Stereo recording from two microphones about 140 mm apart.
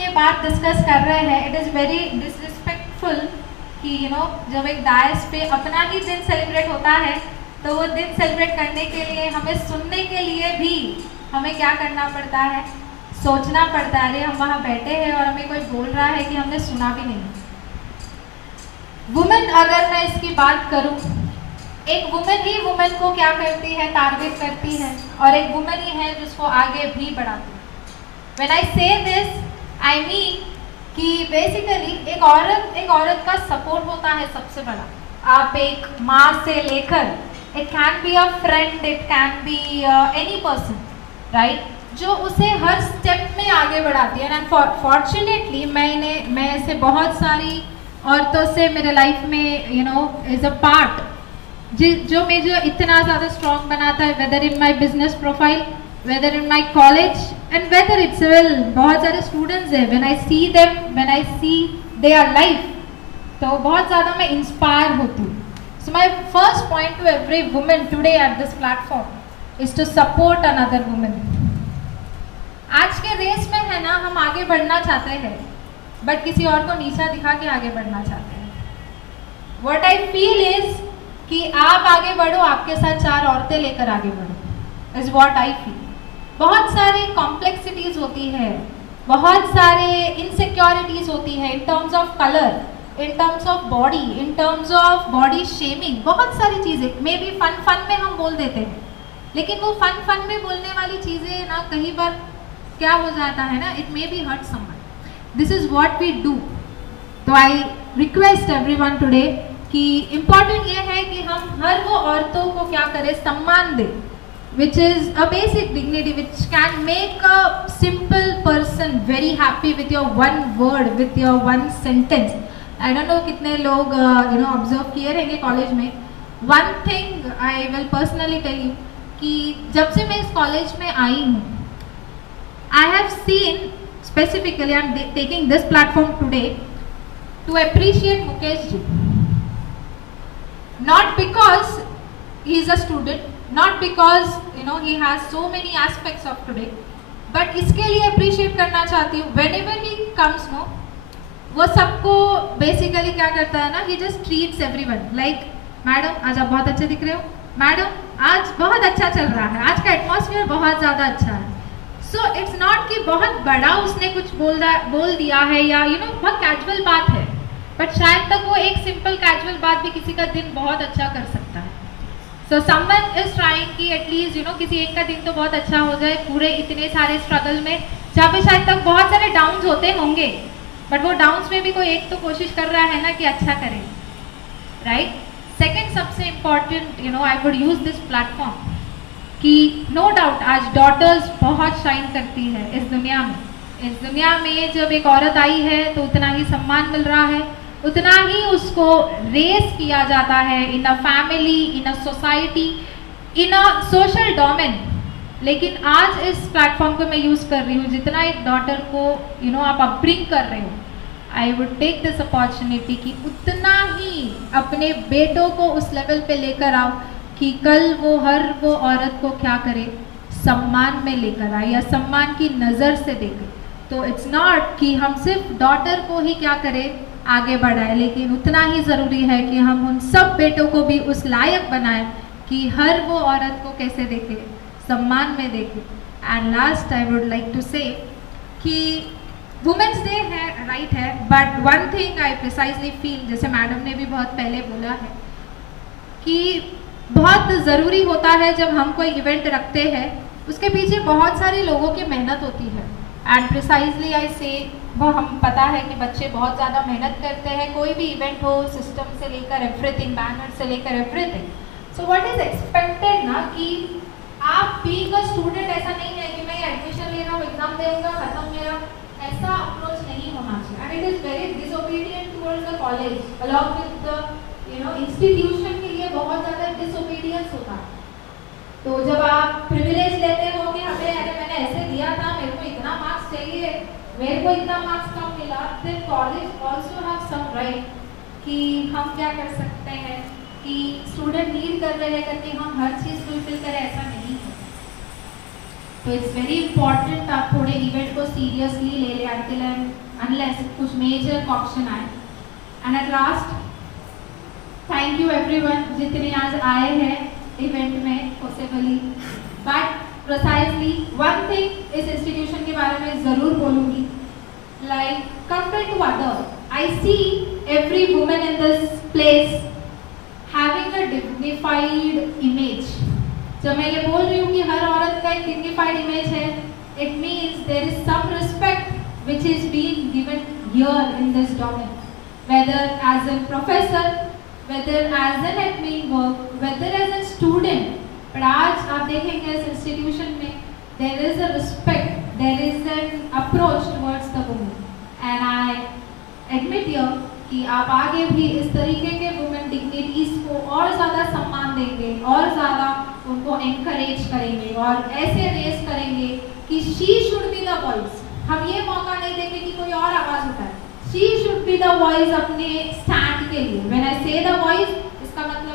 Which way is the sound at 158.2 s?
45° left (ahead or behind).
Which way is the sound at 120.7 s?
30° left (ahead or behind).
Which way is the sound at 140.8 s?
40° left (ahead or behind).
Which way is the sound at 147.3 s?
40° left (ahead or behind).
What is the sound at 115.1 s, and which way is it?
A woman's voice, 40° left (ahead or behind).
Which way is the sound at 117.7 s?
45° left (ahead or behind).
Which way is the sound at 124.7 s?
30° left (ahead or behind).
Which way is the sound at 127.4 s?
30° left (ahead or behind).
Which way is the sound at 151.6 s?
45° left (ahead or behind).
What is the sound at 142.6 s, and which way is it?
A woman's voice, 40° left (ahead or behind).